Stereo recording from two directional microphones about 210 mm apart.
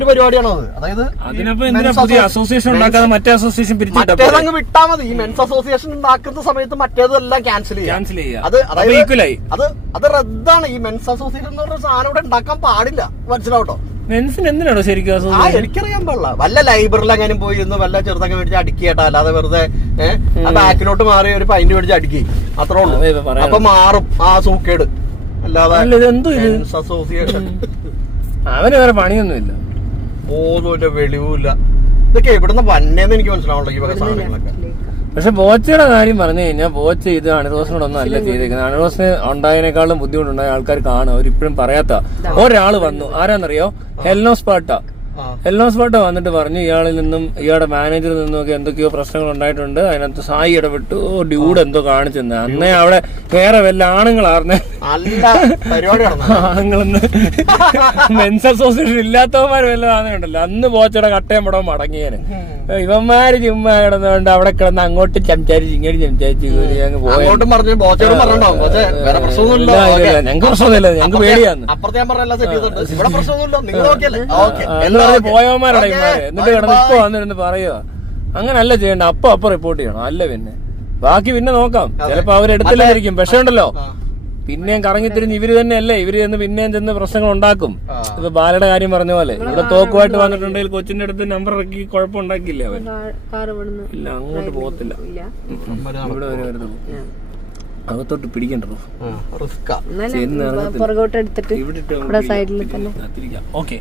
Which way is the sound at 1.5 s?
50° right (ahead or behind).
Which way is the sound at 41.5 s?
30° right (ahead or behind).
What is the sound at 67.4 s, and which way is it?
Speech, 45° left (ahead or behind).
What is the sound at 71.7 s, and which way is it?
Speech, 30° left (ahead or behind).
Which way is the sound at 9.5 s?
15° left (ahead or behind).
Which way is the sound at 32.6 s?
45° left (ahead or behind).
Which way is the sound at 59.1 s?
40° right (ahead or behind).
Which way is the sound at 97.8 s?
25° right (ahead or behind).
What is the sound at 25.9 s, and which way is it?
Speech, 30° right (ahead or behind).